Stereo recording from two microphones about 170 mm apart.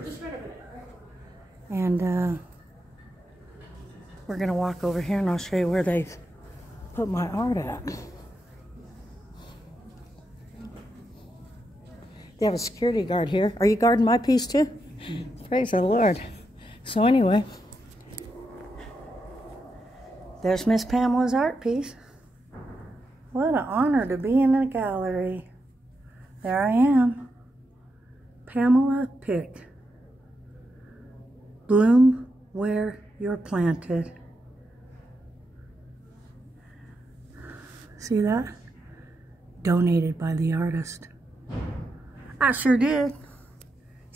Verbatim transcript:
And uh, we're going to walk over here and I'll show you where they put my art at. They have a security guard here. Are you guarding my piece too? Mm-hmm. Praise the Lord. So anyway, there's Miss Pamela's art piece. What an honor to be in a gallery. There I am. Pamela Pick. Bloom where you're planted. See that? Donated by the artist. I sure did.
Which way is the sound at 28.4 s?
10° right (ahead or behind).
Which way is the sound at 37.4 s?
15° right (ahead or behind).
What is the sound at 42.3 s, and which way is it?
Speech, 10° right (ahead or behind).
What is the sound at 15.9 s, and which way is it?
A woman's voice, 50° left (ahead or behind).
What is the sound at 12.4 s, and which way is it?
A woman's voice, 20° left (ahead or behind).